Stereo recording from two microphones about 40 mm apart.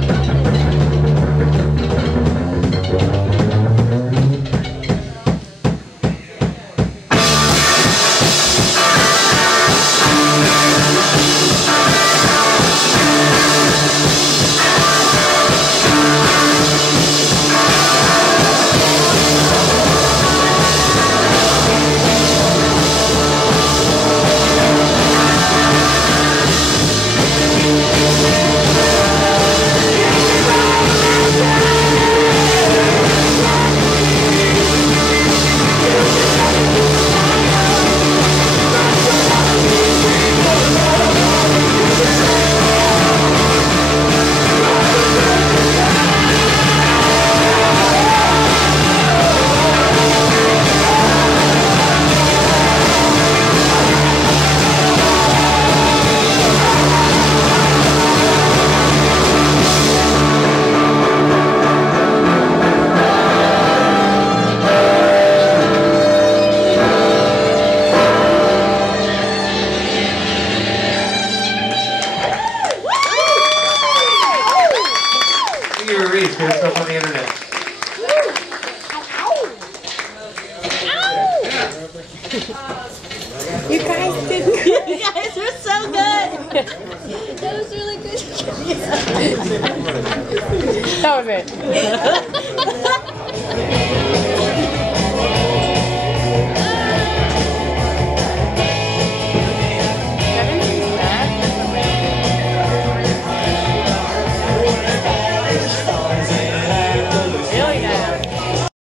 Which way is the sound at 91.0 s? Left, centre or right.
Left.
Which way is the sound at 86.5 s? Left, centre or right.
Left.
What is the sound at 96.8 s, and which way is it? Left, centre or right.
Music, right.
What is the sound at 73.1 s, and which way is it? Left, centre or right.
Crowd, centre.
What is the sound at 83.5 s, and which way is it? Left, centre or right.
Chatter, left.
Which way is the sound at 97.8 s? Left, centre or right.
Right.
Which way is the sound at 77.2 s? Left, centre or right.
Left.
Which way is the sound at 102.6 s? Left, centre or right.
Right.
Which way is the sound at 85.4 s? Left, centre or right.
Left.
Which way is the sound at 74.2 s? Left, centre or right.
Centre.